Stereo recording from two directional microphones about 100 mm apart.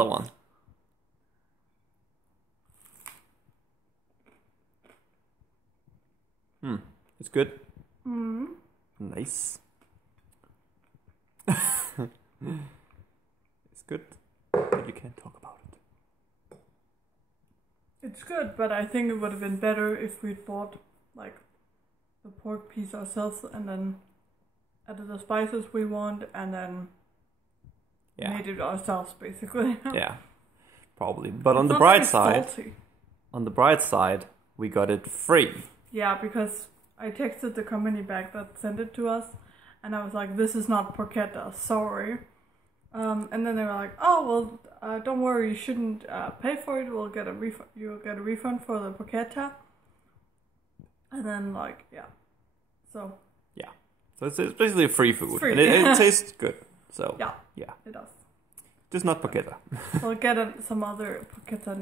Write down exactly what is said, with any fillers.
one. Hmm, it's good. Mm. Nice. It's good, but you can't talk about it. It's good, but I think it would have been better if we'd bought like the pork piece ourselves and then added the spices we want and then yeah. made it ourselves, basically. Yeah, probably. But it's on the bright side, salty. on the bright side, we got it free. Yeah, because I texted the company back that sent it to us, and I was like, "This is not porchetta, sorry." Um, and then they were like, "Oh well, uh, don't worry, you shouldn't uh, pay for it. We'll get a refund. You'll get a refund for the porchetta." And then like, yeah, so yeah, so it's, it's basically free food, free. and it, it tastes good. So yeah, yeah, it does. Just not porchetta. We'll get a, some other porchetta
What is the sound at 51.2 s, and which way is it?
Speech, 5° left (ahead or behind).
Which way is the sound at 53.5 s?
15° right (ahead or behind).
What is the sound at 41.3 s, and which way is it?
A woman's voice, 5° left (ahead or behind).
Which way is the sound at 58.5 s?
30° right (ahead or behind).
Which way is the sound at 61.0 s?
Centre (ahead or behind).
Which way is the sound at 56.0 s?
30° right (ahead or behind).